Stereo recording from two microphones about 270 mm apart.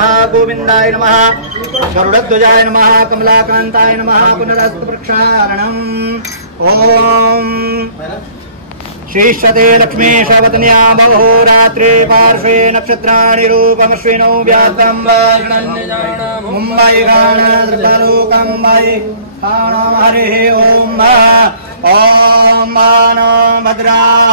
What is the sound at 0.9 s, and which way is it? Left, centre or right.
Mantra, right.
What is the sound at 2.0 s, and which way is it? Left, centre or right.
A man's voice, right.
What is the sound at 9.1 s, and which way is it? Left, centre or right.
A man's voice, right.